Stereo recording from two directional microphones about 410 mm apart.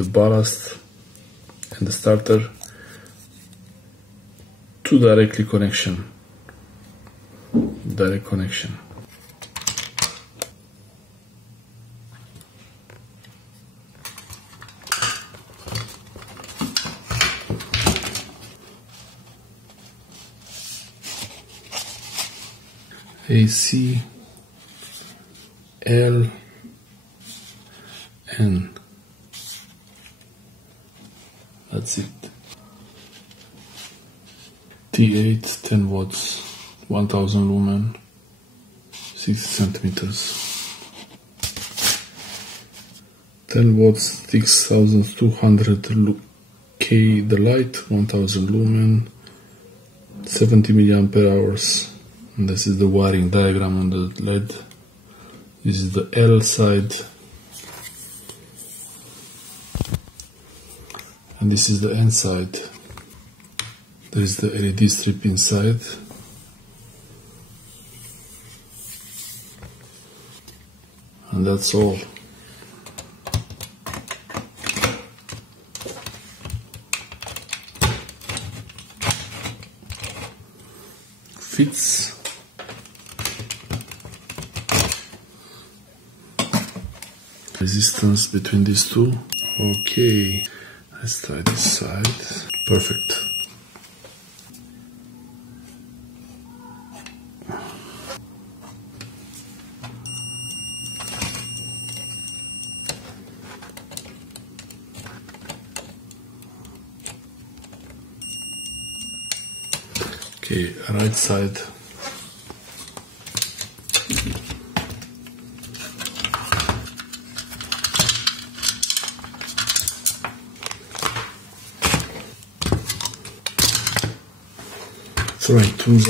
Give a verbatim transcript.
ballast and the starter to directly connection, direct connection. A C, L, N. That's it. T eight, ten watts, one thousand lumen, sixty centimeters. ten watts, six thousand two hundred K the light, one thousand lumen, seventy milliampere hours. And this is the wiring diagram on the L E D. This is the L side. And this is the N side. There is the L E D strip inside. And that's all. Fits. Resistance between these two. Okay, let's try this side. Perfect. Okay, right side. Right,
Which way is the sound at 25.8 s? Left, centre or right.
Right.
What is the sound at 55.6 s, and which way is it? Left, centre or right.
Speech, centre.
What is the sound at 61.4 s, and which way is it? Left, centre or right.
Speech, centre.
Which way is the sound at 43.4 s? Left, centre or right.
Right.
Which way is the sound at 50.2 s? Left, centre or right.
Right.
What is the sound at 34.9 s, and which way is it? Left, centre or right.
Speech, centre.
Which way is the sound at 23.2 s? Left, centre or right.
Right.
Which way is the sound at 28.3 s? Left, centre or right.
Right.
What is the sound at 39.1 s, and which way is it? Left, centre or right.
Speech, centre.